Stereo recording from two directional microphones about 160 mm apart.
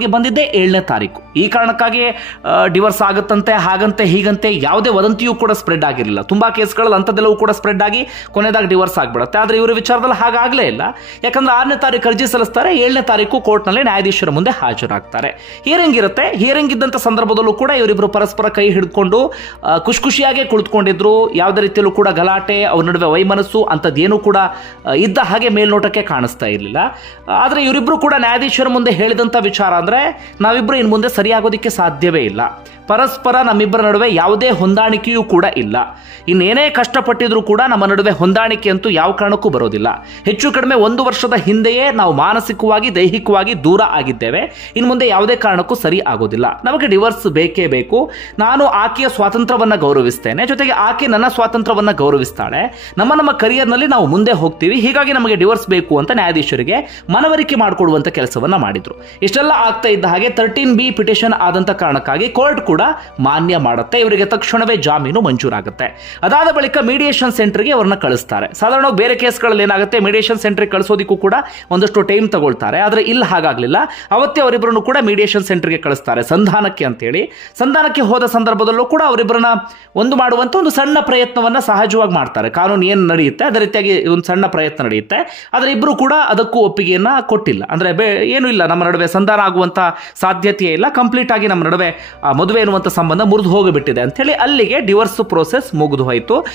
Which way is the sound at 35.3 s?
15° right (ahead or behind).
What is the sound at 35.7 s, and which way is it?
A man's voice, 25° right (ahead or behind).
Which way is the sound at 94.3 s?
15° right (ahead or behind).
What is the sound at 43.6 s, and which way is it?
Speech, 25° right (ahead or behind).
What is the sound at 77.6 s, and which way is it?
A man's voice, 25° right (ahead or behind).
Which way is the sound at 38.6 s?
10° right (ahead or behind).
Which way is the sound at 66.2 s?
20° right (ahead or behind).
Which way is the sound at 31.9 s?
15° right (ahead or behind).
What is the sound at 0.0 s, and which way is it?
Speech, 25° right (ahead or behind).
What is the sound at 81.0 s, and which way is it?
A man's voice, 30° right (ahead or behind).